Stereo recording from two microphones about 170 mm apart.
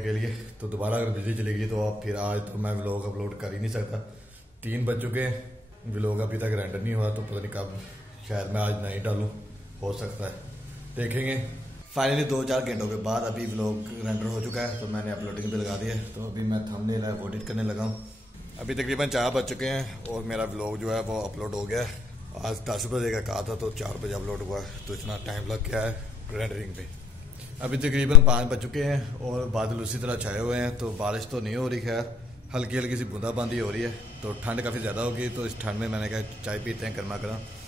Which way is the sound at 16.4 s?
25° right (ahead or behind).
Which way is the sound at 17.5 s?
5° right (ahead or behind).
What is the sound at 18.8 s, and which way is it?
A man's voice, centre (ahead or behind).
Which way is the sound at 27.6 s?
5° right (ahead or behind).